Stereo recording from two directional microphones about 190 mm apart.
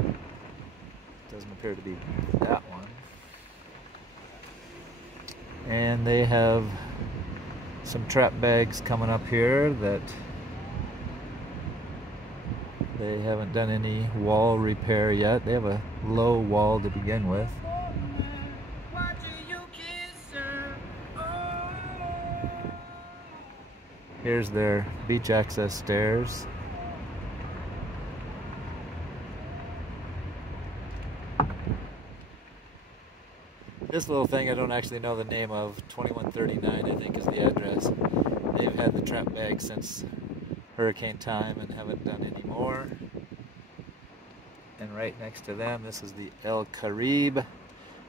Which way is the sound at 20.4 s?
10° right (ahead or behind).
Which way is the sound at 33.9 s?
20° right (ahead or behind).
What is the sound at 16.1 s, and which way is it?
Speech, 15° right (ahead or behind).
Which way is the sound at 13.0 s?
20° right (ahead or behind).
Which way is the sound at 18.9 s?
15° left (ahead or behind).